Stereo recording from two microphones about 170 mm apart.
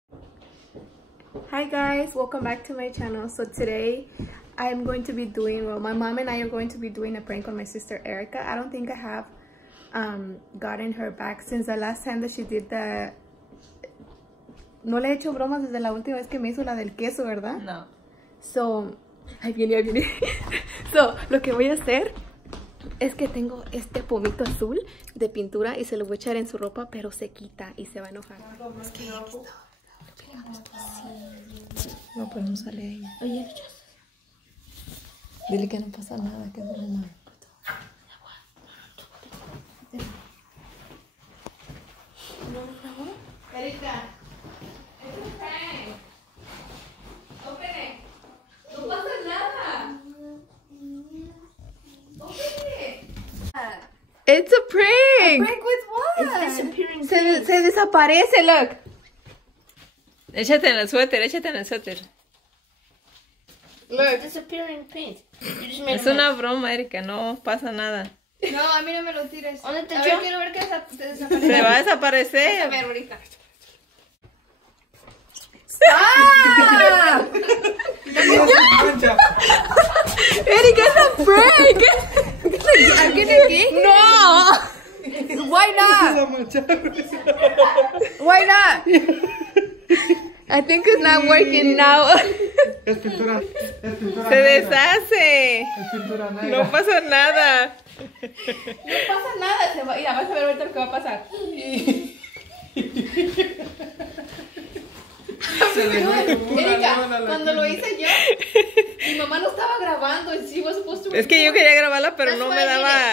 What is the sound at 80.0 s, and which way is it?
Speech, 5° right (ahead or behind).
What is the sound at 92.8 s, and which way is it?
Speech, 65° right (ahead or behind).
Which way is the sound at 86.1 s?
65° right (ahead or behind).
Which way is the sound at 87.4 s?
35° right (ahead or behind).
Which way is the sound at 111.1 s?
5° right (ahead or behind).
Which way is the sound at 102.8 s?
40° left (ahead or behind).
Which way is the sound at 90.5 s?
25° right (ahead or behind).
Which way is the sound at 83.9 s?
35° right (ahead or behind).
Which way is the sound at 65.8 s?
5° right (ahead or behind).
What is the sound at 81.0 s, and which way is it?
Speech, 20° right (ahead or behind).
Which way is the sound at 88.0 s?
15° right (ahead or behind).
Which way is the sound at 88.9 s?
65° right (ahead or behind).